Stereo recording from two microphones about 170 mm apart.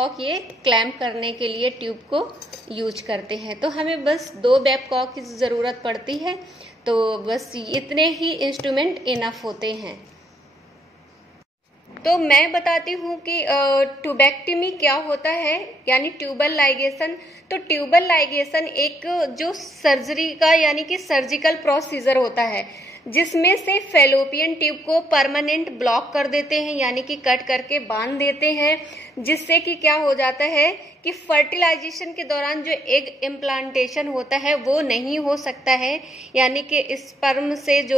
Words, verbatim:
Kock ये clamp करने के लिए ट्यूब को यूज करते हैं। तो हमें बस दो बेबकॉक की ज़रूरत पड़ती है, तो बस इतने ही इंस्ट्रूमेंट इनफ होते हैं। तो मैं बताती हूँ कि ट्यूबेक्टमी क्या होता है, यानी ट्यूबल लाइगेशन। तो ट्यूबल लाइगेशन एक जो सर्जरी का यानी कि सर्जिकल प्रोसीजर होता है, जिसमें से फैलोपियन ट्यूब को परमानेंट ब्लॉक कर देते हैं, यानी कि कट करके बांध देते हैं, जिससे कि क्या हो जाता है कि फर्टिलाइजेशन के दौरान जो एग इम्प्लांटेशन होता है वो नहीं हो सकता है, यानी कि स्पर्म से जो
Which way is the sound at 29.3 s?
75° left (ahead or behind).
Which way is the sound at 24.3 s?
65° left (ahead or behind).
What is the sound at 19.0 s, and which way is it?
A woman's voice, centre (ahead or behind).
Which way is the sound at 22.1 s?
15° left (ahead or behind).